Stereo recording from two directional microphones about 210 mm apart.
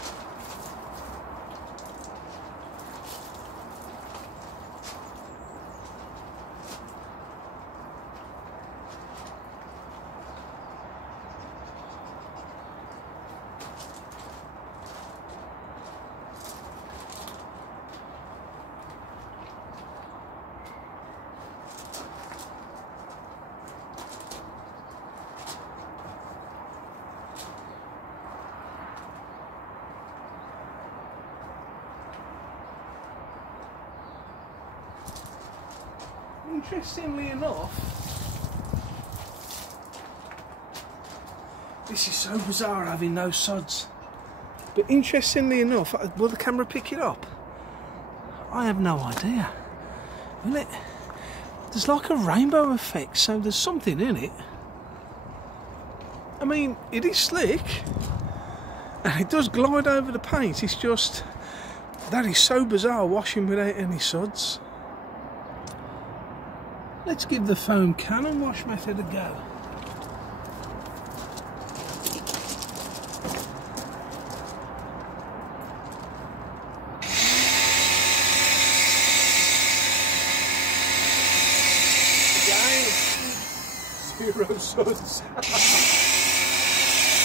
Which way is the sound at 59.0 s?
Centre (ahead or behind).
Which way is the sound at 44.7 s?
30° right (ahead or behind).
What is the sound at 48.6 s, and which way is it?
Speech, centre (ahead or behind).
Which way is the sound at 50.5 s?
Centre (ahead or behind).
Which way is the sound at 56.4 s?
5° left (ahead or behind).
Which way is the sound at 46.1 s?
20° right (ahead or behind).